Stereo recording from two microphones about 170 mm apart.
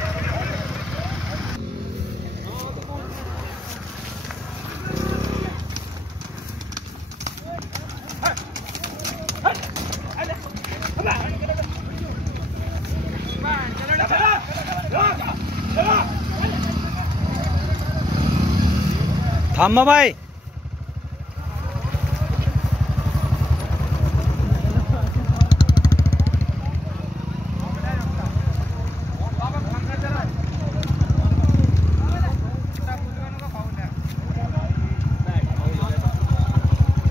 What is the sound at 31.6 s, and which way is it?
Vehicle, 15° left (ahead or behind).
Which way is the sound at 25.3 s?
25° left (ahead or behind).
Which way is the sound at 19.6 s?
10° right (ahead or behind).